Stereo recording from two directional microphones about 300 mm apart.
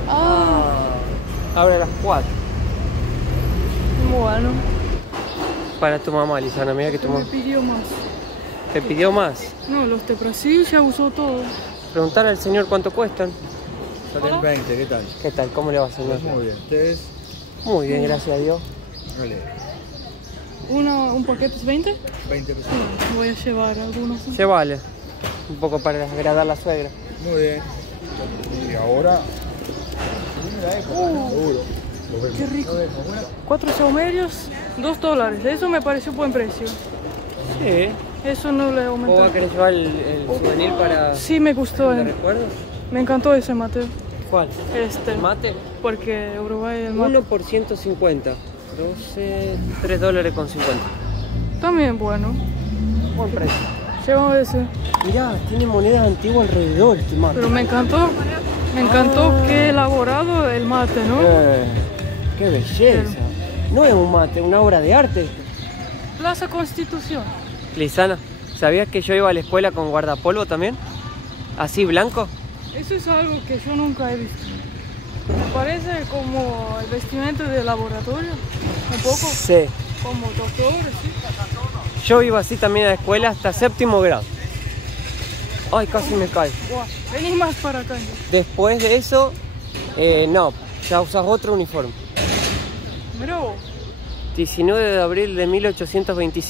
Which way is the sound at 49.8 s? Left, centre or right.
Centre.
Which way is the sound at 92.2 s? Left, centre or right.
Right.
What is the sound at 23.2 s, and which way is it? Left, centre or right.
Speech, right.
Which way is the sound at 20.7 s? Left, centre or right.
Right.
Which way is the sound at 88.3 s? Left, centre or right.
Centre.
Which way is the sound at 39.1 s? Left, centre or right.
Right.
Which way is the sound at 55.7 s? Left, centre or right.
Left.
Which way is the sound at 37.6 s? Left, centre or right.
Right.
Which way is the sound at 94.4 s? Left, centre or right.
Centre.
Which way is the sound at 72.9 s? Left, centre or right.
Right.